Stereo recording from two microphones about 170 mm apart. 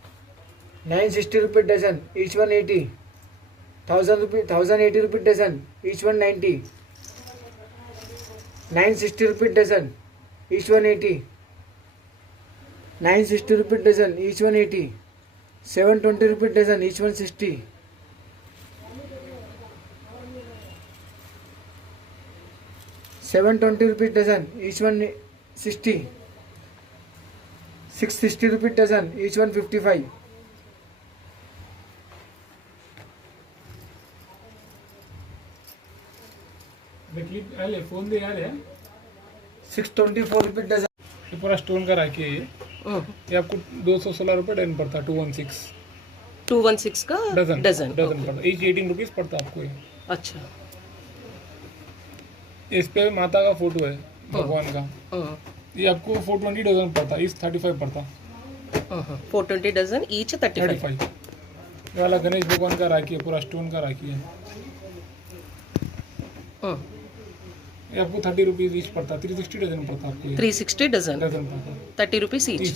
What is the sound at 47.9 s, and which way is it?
Speech, 90° right.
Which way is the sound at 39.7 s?
90° right.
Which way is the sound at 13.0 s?
65° right (ahead or behind).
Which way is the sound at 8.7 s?
70° right (ahead or behind).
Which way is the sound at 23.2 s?
75° right (ahead or behind).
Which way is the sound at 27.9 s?
85° right.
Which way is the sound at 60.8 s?
65° right (ahead or behind).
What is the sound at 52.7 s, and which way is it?
Speech, 85° right.